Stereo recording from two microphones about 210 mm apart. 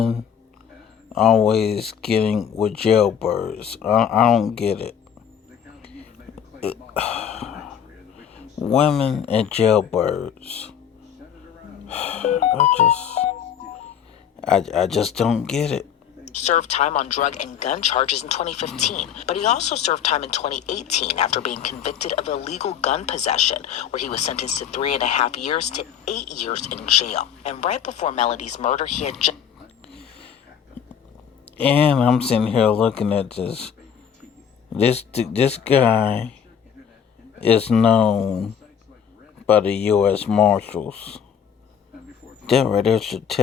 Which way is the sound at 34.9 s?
30° left (ahead or behind).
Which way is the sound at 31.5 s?
5° left (ahead or behind).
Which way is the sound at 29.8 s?
5° left (ahead or behind).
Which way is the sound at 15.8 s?
35° left (ahead or behind).